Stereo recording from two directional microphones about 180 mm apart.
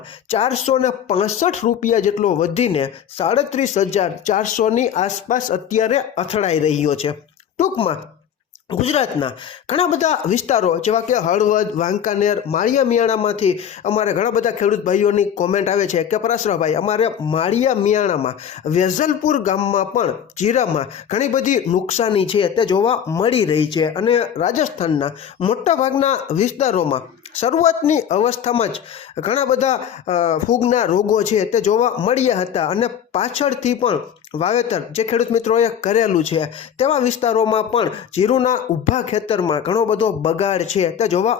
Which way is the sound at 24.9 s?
30° left (ahead or behind).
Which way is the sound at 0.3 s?
35° left (ahead or behind).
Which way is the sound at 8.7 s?
35° left (ahead or behind).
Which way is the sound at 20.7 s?
35° left (ahead or behind).